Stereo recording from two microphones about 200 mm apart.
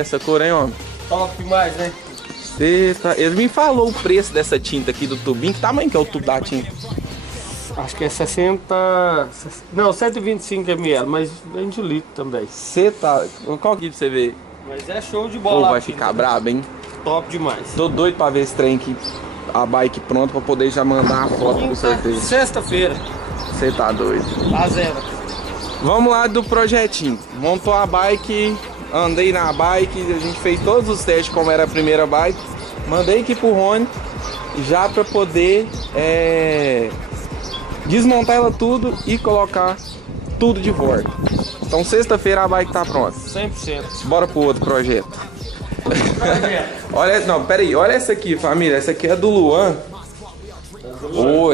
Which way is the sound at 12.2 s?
25° left (ahead or behind).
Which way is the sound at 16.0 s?
30° left (ahead or behind).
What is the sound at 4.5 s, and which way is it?
Speech, 5° left (ahead or behind).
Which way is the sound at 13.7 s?
25° right (ahead or behind).